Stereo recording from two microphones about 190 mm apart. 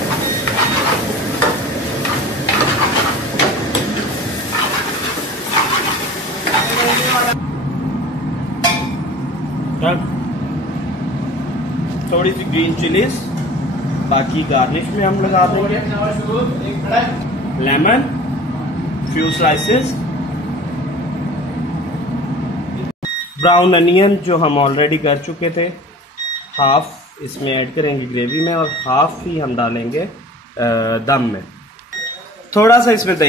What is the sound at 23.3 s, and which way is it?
Speech, 25° left (ahead or behind).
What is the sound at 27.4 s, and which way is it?
A man's voice, 25° left (ahead or behind).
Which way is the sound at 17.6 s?
40° left (ahead or behind).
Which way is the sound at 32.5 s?
15° left (ahead or behind).